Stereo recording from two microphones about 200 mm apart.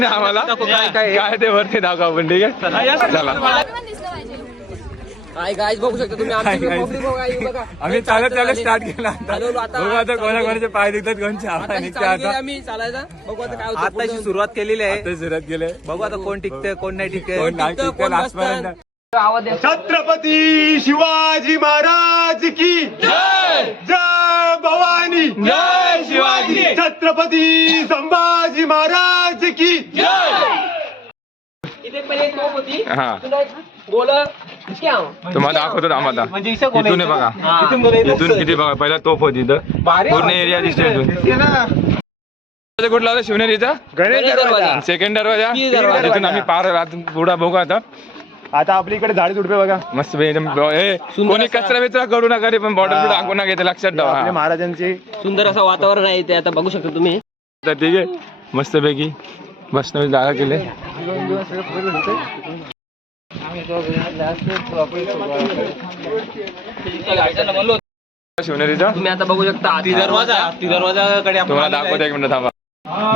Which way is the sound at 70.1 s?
30° right (ahead or behind).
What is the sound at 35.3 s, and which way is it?
A man's voice, 5° right (ahead or behind).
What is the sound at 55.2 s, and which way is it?
A man's voice, 30° left (ahead or behind).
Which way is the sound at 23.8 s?
15° right (ahead or behind).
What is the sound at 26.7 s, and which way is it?
A man's voice, 10° right (ahead or behind).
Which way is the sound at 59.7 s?
20° right (ahead or behind).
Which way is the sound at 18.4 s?
Centre (ahead or behind).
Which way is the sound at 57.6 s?
Centre (ahead or behind).